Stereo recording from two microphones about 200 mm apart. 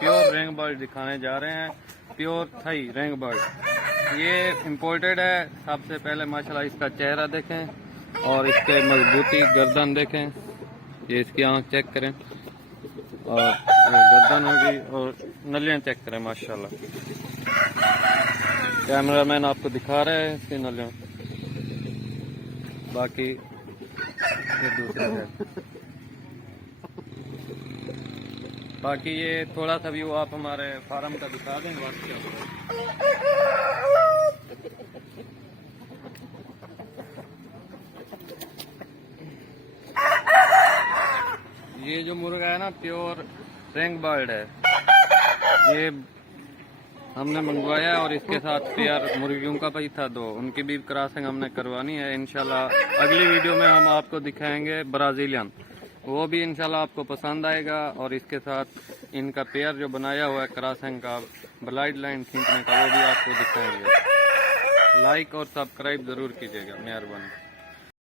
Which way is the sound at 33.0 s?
30° right (ahead or behind).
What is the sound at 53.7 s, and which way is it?
A man's voice, 5° left (ahead or behind).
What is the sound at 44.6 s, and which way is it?
Chicken, 40° right (ahead or behind).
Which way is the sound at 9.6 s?
25° left (ahead or behind).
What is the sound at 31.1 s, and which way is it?
Speech, 60° left (ahead or behind).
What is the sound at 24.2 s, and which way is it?
Crowing, 65° right (ahead or behind).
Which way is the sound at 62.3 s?
50° right (ahead or behind).